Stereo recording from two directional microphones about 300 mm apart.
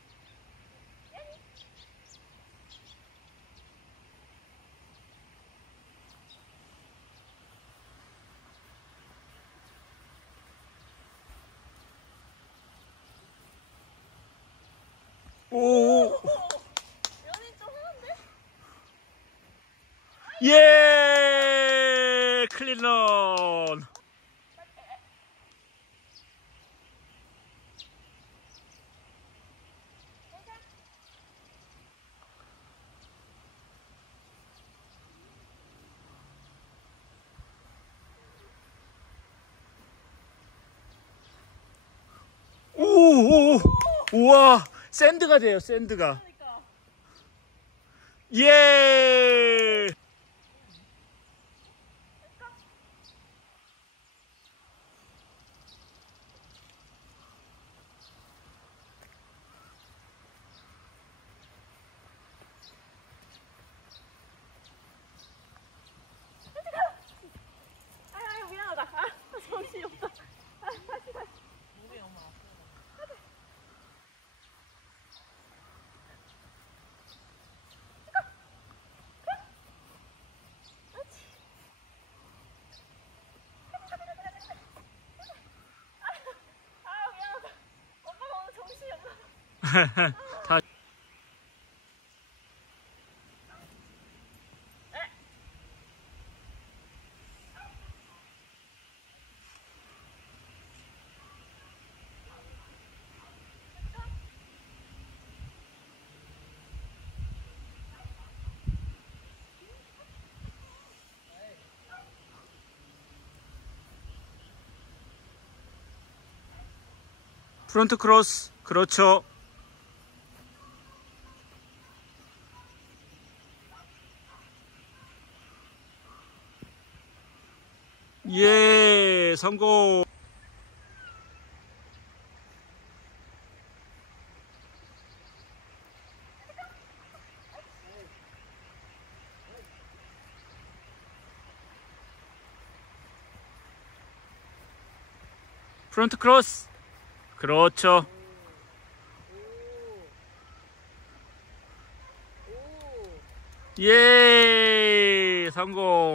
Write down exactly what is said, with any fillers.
오! 연이 좀 하는데? 예! 클린런! 오! 오! 우와! 샌드가 돼요, 샌드가. 그러니까. 예! 아유, 미안하다. 아, 정신이 없다. 아, 다시, 다시. 몸이 엄마. 다 프론트 크로스. 그렇죠. 예, 성공. 프론트 크로스. 그렇죠. 예, 성공.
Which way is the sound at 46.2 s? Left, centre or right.
Left.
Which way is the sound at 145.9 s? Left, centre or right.
Centre.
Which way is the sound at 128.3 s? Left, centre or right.
Centre.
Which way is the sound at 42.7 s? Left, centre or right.
Centre.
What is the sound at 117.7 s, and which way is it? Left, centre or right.
Speech, centre.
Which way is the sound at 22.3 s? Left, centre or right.
Centre.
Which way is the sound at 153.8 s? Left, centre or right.
Centre.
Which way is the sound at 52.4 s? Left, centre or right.
Centre.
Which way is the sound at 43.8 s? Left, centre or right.
Left.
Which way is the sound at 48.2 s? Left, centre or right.
Centre.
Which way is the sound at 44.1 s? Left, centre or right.
Centre.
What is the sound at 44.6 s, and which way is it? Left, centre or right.
Speech, centre.